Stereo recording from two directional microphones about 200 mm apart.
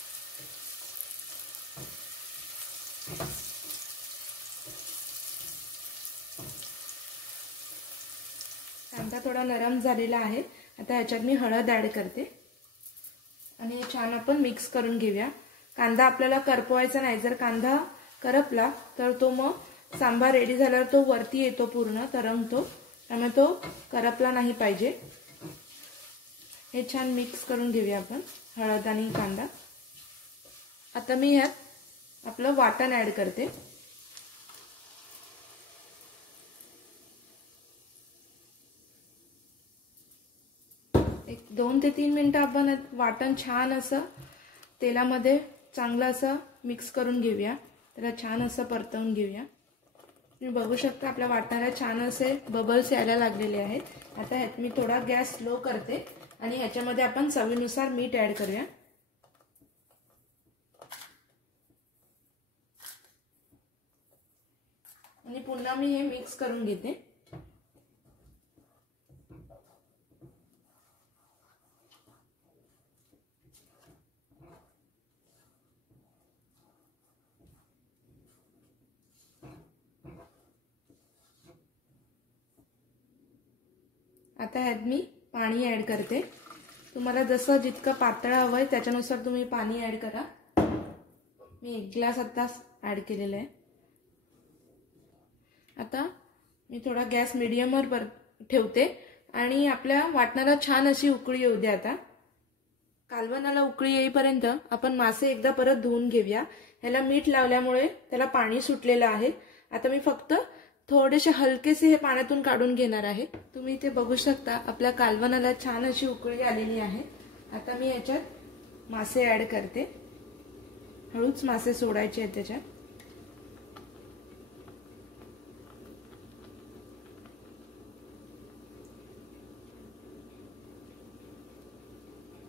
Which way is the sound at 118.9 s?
45° left (ahead or behind).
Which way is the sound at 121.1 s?
50° left (ahead or behind).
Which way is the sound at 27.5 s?
45° left (ahead or behind).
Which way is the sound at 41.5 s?
40° left (ahead or behind).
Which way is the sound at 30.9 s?
50° left (ahead or behind).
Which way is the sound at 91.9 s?
45° left (ahead or behind).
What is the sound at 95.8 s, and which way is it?
A woman's voice, 45° left (ahead or behind).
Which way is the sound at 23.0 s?
40° left (ahead or behind).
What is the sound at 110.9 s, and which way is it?
A woman's voice, 45° left (ahead or behind).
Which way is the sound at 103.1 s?
55° left (ahead or behind).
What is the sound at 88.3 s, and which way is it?
A woman's voice, 45° left (ahead or behind).